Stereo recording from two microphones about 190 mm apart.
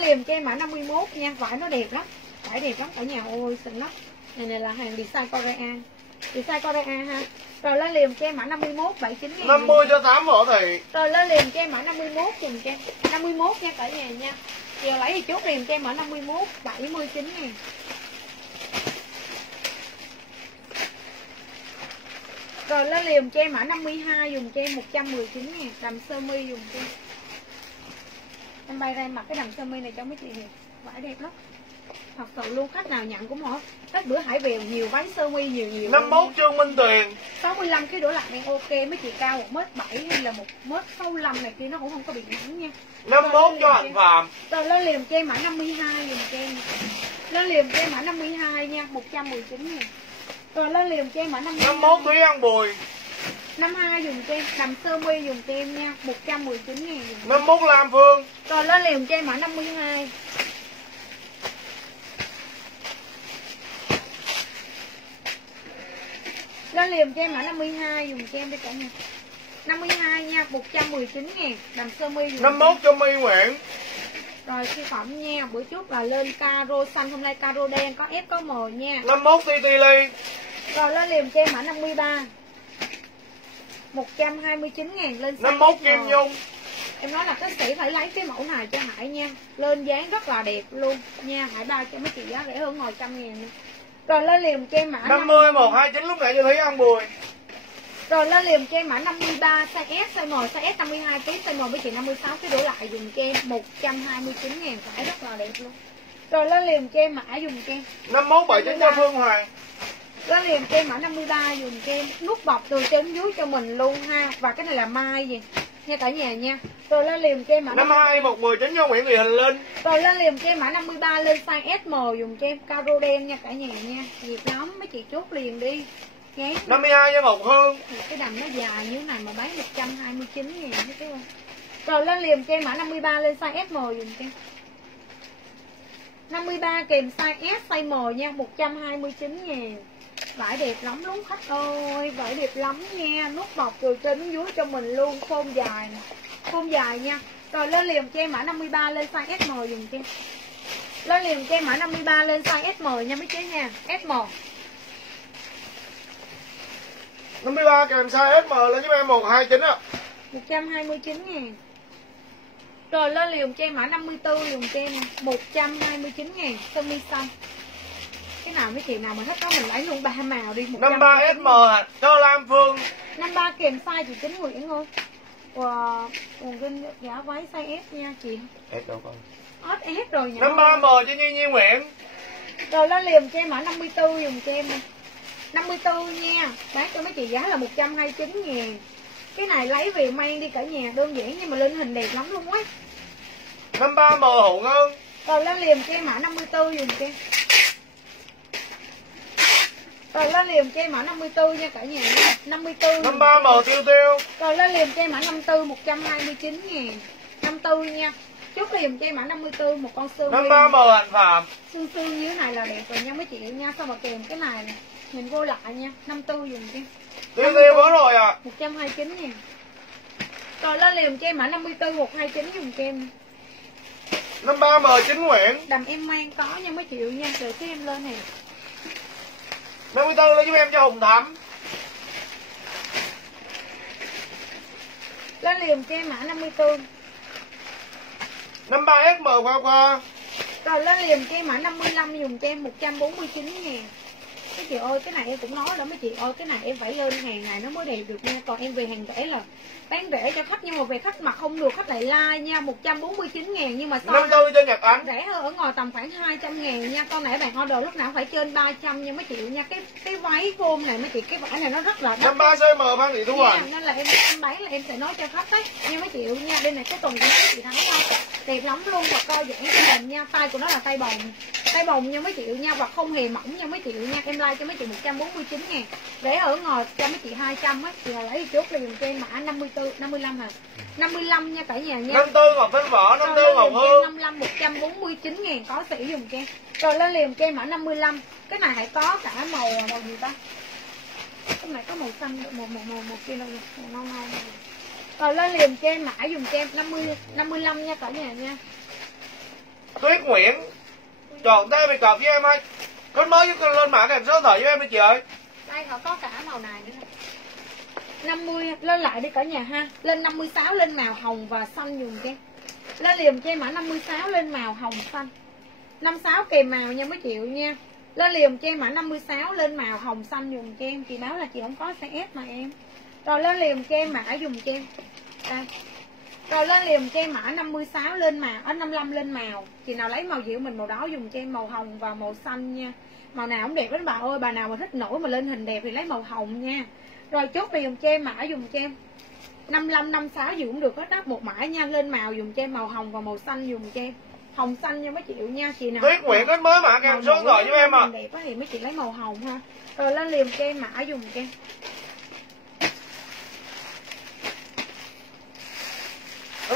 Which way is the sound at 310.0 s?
25° left (ahead or behind).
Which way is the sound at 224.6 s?
25° right (ahead or behind).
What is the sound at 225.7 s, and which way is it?
A woman's voice, 25° left (ahead or behind).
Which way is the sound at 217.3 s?
25° right (ahead or behind).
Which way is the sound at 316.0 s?
25° left (ahead or behind).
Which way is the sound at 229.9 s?
25° right (ahead or behind).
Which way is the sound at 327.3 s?
20° left (ahead or behind).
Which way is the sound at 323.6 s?
15° left (ahead or behind).